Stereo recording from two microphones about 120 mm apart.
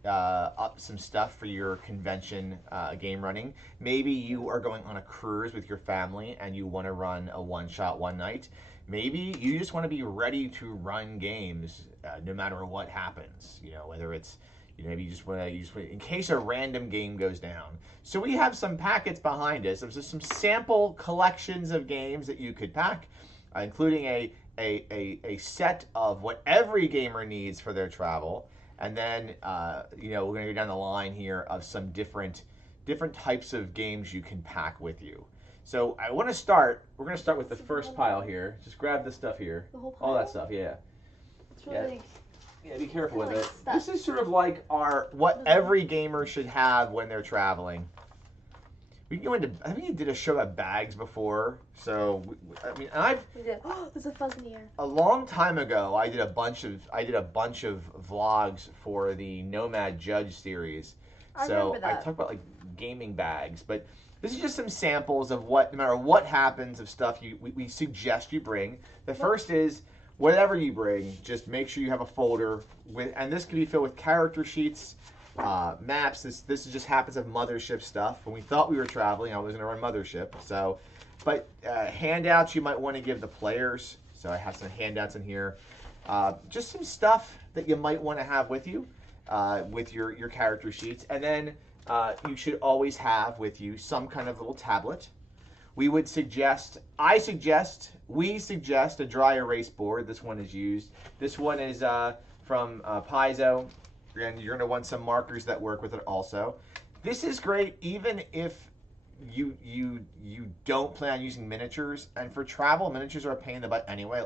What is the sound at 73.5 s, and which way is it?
Speech, 25° right (ahead or behind).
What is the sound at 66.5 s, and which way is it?
Speech, 25° right (ahead or behind).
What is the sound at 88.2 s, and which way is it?
Speech, centre (ahead or behind).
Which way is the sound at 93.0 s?
10° right (ahead or behind).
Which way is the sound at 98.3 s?
25° right (ahead or behind).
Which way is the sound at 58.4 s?
Centre (ahead or behind).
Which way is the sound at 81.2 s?
15° right (ahead or behind).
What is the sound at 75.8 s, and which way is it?
Speech, 15° right (ahead or behind).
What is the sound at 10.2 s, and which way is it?
Speech, 25° right (ahead or behind).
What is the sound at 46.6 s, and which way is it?
Speech, centre (ahead or behind).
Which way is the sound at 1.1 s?
20° right (ahead or behind).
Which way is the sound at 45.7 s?
25° right (ahead or behind).